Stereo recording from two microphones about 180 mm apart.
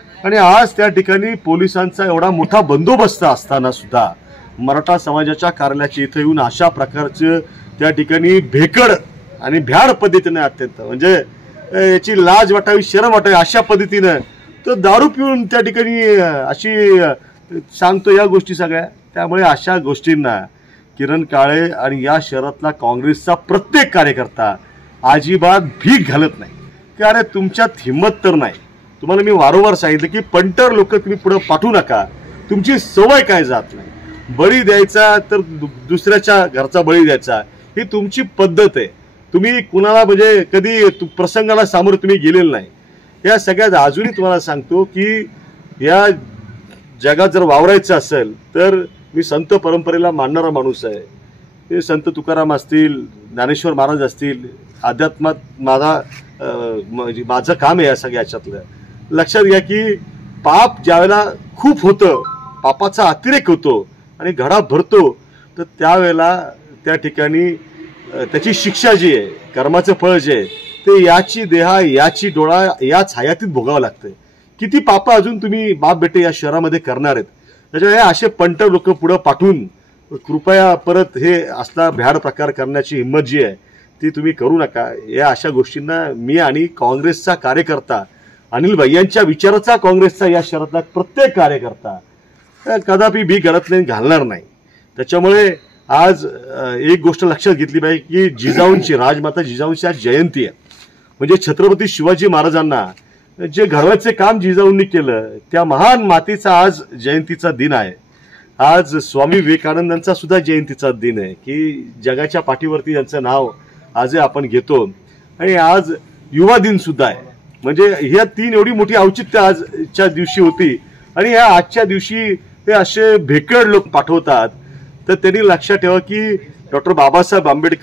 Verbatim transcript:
आणि आज त्या ठिकाणी पोलिसांचा एवढा मोठा बंदोबस्त असताना सुद्धा मराठा समाजाच्या कार्यालयाच्या इथे येऊन अशा प्रकारचं त्या ठिकाणी भेकड आणि भ्याड पद्धतीने अत्यंत म्हणजे याची लाज वाटावी शरम वाटावी अशा पद्धतीनं तर दारू पिऊन त्या ठिकाणी अशी सांगतो या गोष्टी सगळ्या। त्यामुळे अशा गोष्टींना किरण काळे आणि या शहरातला काँग्रेसचा प्रत्येक कार्यकर्ता अजिबात भीक घालत नाही की अरे तुमच्यात हिंमत तर नाही। तुम्हाला मी वारंवार सांगितलं की पंटर लोक तुम्ही पुढे पाठवू नका, तुमची सवय काय जात नाही। बळी द्यायचा तर दुसऱ्याच्या घरचा बळी द्यायचा ही तुमची पद्धत आहे। तुम्ही कुणाला म्हणजे कधी प्रसंगाला सामोरं तुम्ही गेलेलं नाही। या सगळ्यात अजूनही तुम्हाला सांगतो की या जगात जर वावरायचं असेल तर मी संत परंपरेला मानणारा माणूस आहे। ते संत तुकाराम असतील, ज्ञानेश्वर महाराज असतील, अध्यात्मात माझा म्हणजे माझं काम आहे या सगळ्या याच्यातलं। लक्षात घ्या की पाप ज्यावेळेला खूप होतं, पापाचा अतिरेक होतो आणि घडा भरतो तर त्यावेळेला त्या ठिकाणी त्याची शिक्षा जी आहे, कर्माचं फळ जे आहे ते याची देहा याची डोळा याच हयातीत भोगावं लागतं। किती पाप अजून तुम्ही बाप बेटे या शहरामध्ये करणार आहेत। त्याच्यामुळे असे पंटर लोक पुढे पाठवून कृपया परत हे असला भ्याड प्रकार करण्याची हिंमत जी आहे ती तुम्ही करू नका। या अशा गोष्टींना मी आणि काँग्रेसचा कार्यकर्ता अनिल भैयांच्या विचाराचा काँग्रेसचा या शहरातला प्रत्येक कार्यकर्ता कदापि भी घालत नाही घालणार नाही। त्याच्यामुळे आज एक गोष्ट लक्षात घेतली पाहिजे की जिजाऊंची राजमाता जिजाऊंची आज जयंती आहे। म्हणजे छत्रपती शिवाजी महाराजांना जे घडवायचे काम जिजाऊंनी केलं त्या महान मातेचा आज जयंतीचा दिन आहे। आज स्वामी विवेकानंदांचा सुद्धा जयंतीचा दिन आहे की जगाच्या पाठीवरती यांचं नाव आज आपण घेतो आणि आज युवा दिन सुद्धा आहे। म्हणजे ह्या तीन एवढी मोठी औचित्य आजच्या दिवशी होती आणि या आजच्या दिवशी ते असे भेकड लोक पाठवतात तर त्यांनी लक्षात ठेवा की डॉक्टर बाबासाहेब आंबेडकर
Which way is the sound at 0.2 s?
5° left (ahead or behind).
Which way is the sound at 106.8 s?
10° left (ahead or behind).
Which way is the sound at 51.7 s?
15° left (ahead or behind).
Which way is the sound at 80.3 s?
15° left (ahead or behind).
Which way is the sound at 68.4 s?
40° left (ahead or behind).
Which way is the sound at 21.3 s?
10° left (ahead or behind).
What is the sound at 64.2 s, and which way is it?
A man's voice, 15° left (ahead or behind).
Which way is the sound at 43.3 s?
15° left (ahead or behind).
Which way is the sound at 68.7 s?
15° left (ahead or behind).